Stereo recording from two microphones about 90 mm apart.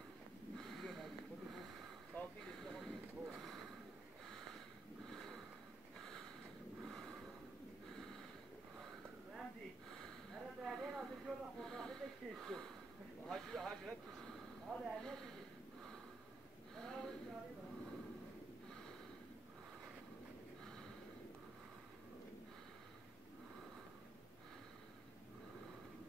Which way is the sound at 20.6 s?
10° left (ahead or behind).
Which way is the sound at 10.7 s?
Centre (ahead or behind).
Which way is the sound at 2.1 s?
20° left (ahead or behind).